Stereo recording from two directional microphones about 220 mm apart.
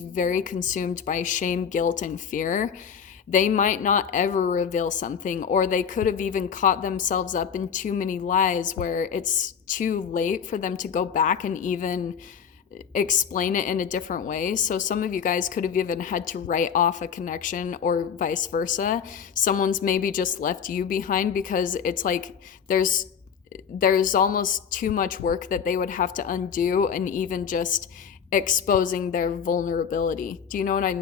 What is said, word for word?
very consumed by shame, guilt, and fear, they might not ever reveal something, or they could have even caught themselves up in too many lies where it's too late for them to go back and even explain it in a different way. So some of you guys could have even had to write off a connection, or vice versa. Someone's maybe just left you behind because it's like there's there's almost too much work that they would have to undo, and even just exposing their vulnerability. Do you know what I mean?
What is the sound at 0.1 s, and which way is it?
Speech, 35° left (ahead or behind).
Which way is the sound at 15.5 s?
35° left (ahead or behind).